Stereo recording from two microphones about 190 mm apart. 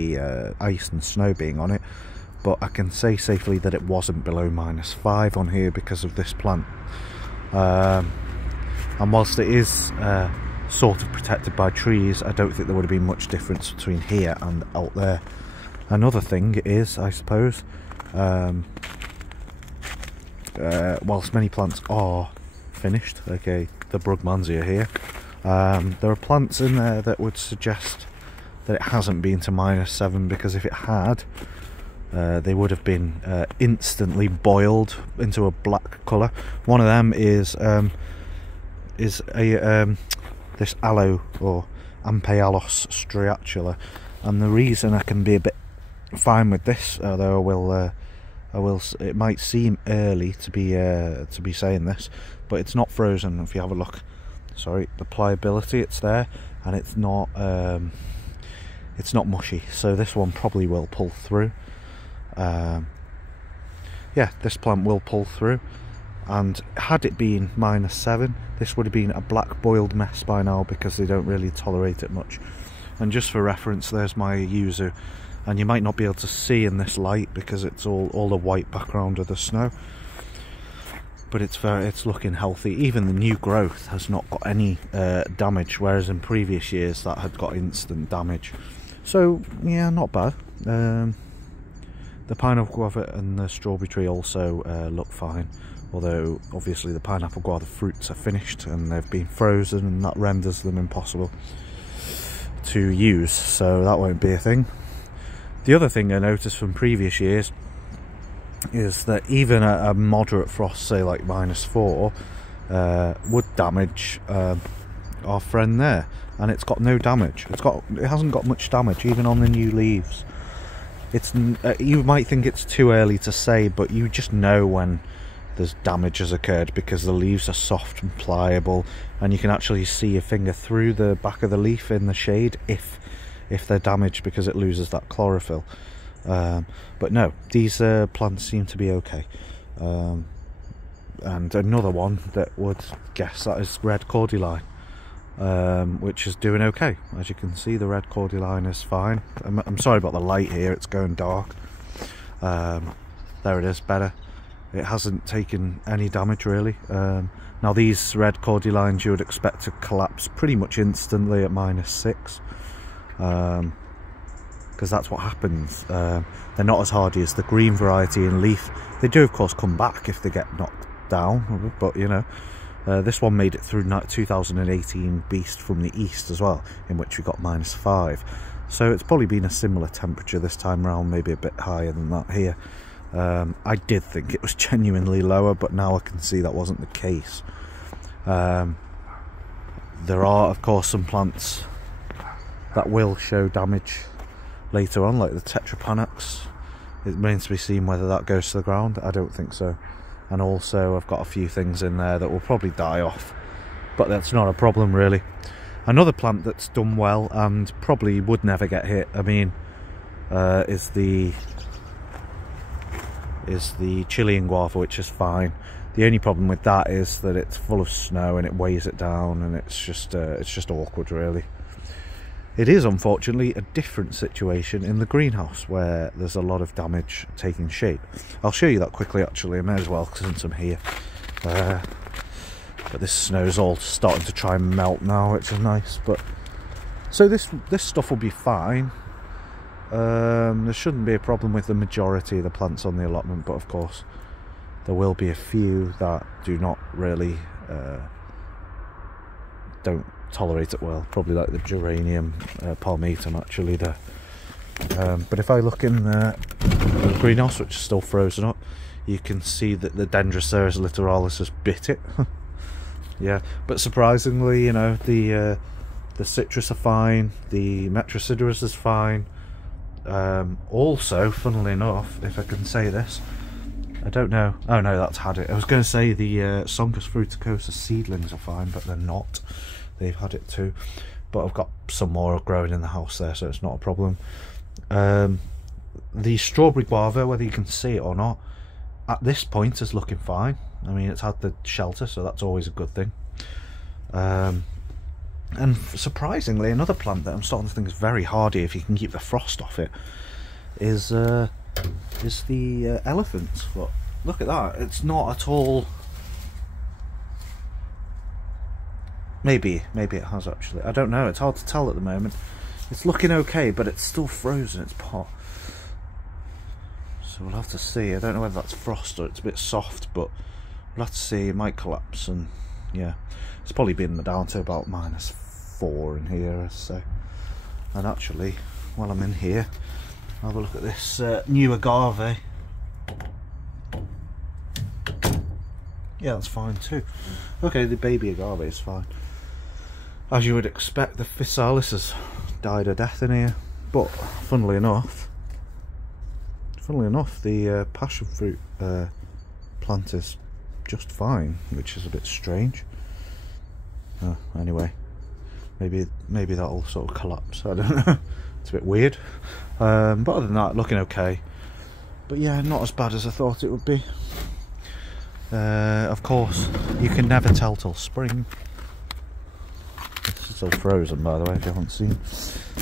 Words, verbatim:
the uh, ice and snow being on it, but I can say safely that it wasn't below minus five on here because of this plant. Um, and whilst it is uh, sort of protected by trees, I don't think there would have been much difference between here and out there. Another thing is, I suppose, um, uh, whilst many plants are finished, okay, the Brugmansia here, um, there are plants in there that would suggest that it hasn't been to minus seven, because if it had, uh, they would have been uh, instantly boiled into a black colour. One of them is um, is a um, this aloe or Ampellos striatula, and the reason I can be a bit fine with this, although I will, uh, I will. It might seem early to be uh, to be saying this, but it's not frozen. If you have a look, sorry, the pliability, it's there, and it's not um, it's not mushy. So this one probably will pull through. Um, yeah, this plant will pull through. And had it been minus seven, this would have been a black boiled mess by now, because they don't really tolerate it much. And just for reference, there's my yuzu. And you might not be able to see in this light because it's all all the white background of the snow, but it's very it's looking healthy. Even the new growth has not got any uh, damage, whereas in previous years that had got instant damage. So yeah, not bad. Um, the pineapple guava and the strawberry tree also uh, look fine, although obviously the pineapple guava fruits are finished and they've been frozen, and that renders them impossible to use, so that won't be a thing. The other thing I noticed from previous years is that even a, a moderate frost, say like minus four, uh, would damage uh, our friend there, and it's got no damage. It's got, it hasn't got much damage, even on the new leaves. It's uh, you might think it's too early to say, but you just know when there's damage has occurred, because the leaves are soft and pliable, and you can actually see your finger through the back of the leaf in the shade if. if they're damaged, because it loses that chlorophyll. Um, but no, these uh, plants seem to be okay. Um, and another one that would guess that is red cordyline, um, which is doing okay. As you can see, the red cordyline is fine. I'm, I'm sorry about the light here, it's going dark. Um, there it is, better. It hasn't taken any damage really. Um, now these red cordylines you would expect to collapse pretty much instantly at minus six. Um, because that's what happens. Um, they're not as hardy as the green variety in leaf. They do of course come back if they get knocked down, but you know, uh, this one made it through two thousand eighteen Beast from the east as well, in which we got minus five. So it's probably been a similar temperature this time around, maybe a bit higher than that here. Um, I did think it was genuinely lower, but now I can see that wasn't the case. Um, there are of course some plants that will show damage later on, like the Tetrapanax. It remains to be seen whether that goes to the ground. I don't think so. And also I've got a few things in there that will probably die off, but that's not a problem really. Another plant that's done well and probably would never get hit, I mean, uh, is the is the Chilean guava, which is fine. The only problem with that is that it's full of snow and it weighs it down, and it's just uh, it's just awkward really. It is unfortunately a different situation in the greenhouse where there's a lot of damage taking shape. I'll show you that quickly actually, I may as well, since I'm here. Uh, but this snow's all starting to try and melt now, which is nice. But so this this stuff will be fine. Um, there shouldn't be a problem with the majority of the plants on the allotment, but of course there will be a few that do not really uh, don't tolerate it well, probably like the geranium, uh, palmatum actually there. Um, but if I look in the, the greenhouse, which is still frozen up, you can see that the Dendroceras littoralis has bit it. Yeah, but surprisingly, you know, the uh, the citrus are fine, the Metrosideros is fine. Um, also, funnily enough, if I can say this, I don't know. Oh no, that's had it. I was going to say the uh, Sonchus fruticosa seedlings are fine, but they're not. They've had it too. But I've got some more growing in the house there, so it's not a problem. Um, the strawberry guava, whether you can see it or not, at this point is looking fine. I mean, it's had the shelter, so that's always a good thing. Um, and surprisingly, another plant that I'm starting to think is very hardy if you can keep the frost off it is uh, is the uh, elephant foot. Look at that, it's not at all. Maybe, maybe it has actually. I don't know, it's hard to tell at the moment. It's looking okay, but it's still frozen, it's pot. So we'll have to see. I don't know whether that's frost or it's a bit soft, but we'll have to see. It might collapse, and yeah. It's probably been down to about minus four in here, so. And actually, while I'm in here, I'll have a look at this uh, new agave. Yeah, that's fine too. Okay, the baby agave is fine. As you would expect, the Physalis has died a death in here. But funnily enough, funnily enough, the uh, passion fruit uh, plant is just fine, which is a bit strange. Uh, anyway, maybe maybe that'll sort of collapse. I don't know. It's a bit weird. Um, but other than that, looking okay. But yeah, not as bad as I thought it would be. Uh, of course, you can never tell till spring. This is all frozen, by the way, if you haven't seen.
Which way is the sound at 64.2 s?
Centre (ahead or behind).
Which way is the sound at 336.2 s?
Centre (ahead or behind).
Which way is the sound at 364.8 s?
5° right (ahead or behind).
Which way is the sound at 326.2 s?
15° left (ahead or behind).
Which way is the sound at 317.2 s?
10° right (ahead or behind).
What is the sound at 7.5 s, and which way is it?
Speech, 10° left (ahead or behind).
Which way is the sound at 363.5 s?
25° right (ahead or behind).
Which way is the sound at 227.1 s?
5° right (ahead or behind).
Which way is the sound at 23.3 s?
10° left (ahead or behind).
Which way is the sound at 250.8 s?
15° left (ahead or behind).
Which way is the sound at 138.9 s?
20° left (ahead or behind).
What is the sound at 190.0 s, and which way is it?
Speech, centre (ahead or behind).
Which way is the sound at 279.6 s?
25° left (ahead or behind).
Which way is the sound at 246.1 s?
Centre (ahead or behind).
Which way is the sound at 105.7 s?
10° left (ahead or behind).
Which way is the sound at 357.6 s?
15° right (ahead or behind).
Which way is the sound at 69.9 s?
10° left (ahead or behind).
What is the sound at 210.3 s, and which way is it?
Speech, 10° left (ahead or behind).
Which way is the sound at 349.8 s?
15° left (ahead or behind).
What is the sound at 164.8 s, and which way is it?
Speech, 10° left (ahead or behind).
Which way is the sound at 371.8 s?
20° right (ahead or behind).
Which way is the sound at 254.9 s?
15° right (ahead or behind).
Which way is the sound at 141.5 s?
Centre (ahead or behind).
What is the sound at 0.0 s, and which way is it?
Speech, 10° left (ahead or behind).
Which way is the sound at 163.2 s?
10° left (ahead or behind).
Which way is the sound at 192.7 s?
10° right (ahead or behind).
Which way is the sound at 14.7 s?
20° left (ahead or behind).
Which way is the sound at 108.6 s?
10° left (ahead or behind).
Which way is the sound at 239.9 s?
Centre (ahead or behind).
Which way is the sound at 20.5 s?
5° left (ahead or behind).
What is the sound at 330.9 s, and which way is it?
Speech, 10° left (ahead or behind).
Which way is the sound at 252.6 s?
5° left (ahead or behind).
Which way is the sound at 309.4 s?
5° right (ahead or behind).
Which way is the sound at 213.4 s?
5° left (ahead or behind).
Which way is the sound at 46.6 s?
10° left (ahead or behind).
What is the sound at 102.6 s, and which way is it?
Speech, 5° left (ahead or behind).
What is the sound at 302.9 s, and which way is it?
Speech, 15° left (ahead or behind).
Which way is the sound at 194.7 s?
10° left (ahead or behind).